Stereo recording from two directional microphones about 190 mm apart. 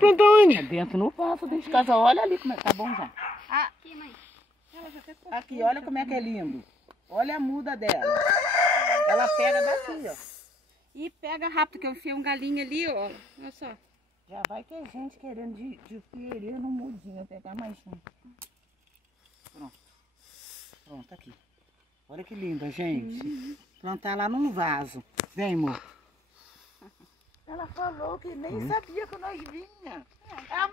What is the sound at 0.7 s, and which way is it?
Speech, 5° left (ahead or behind).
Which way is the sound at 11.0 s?
55° right (ahead or behind).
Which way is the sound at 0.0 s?
10° right (ahead or behind).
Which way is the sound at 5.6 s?
5° right (ahead or behind).